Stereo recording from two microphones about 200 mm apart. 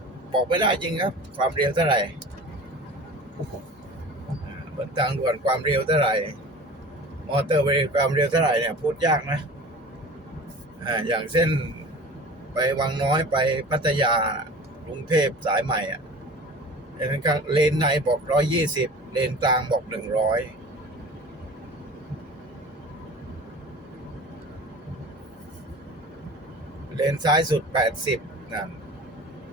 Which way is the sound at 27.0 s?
20° right (ahead or behind).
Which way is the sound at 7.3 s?
25° right (ahead or behind).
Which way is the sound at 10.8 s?
20° right (ahead or behind).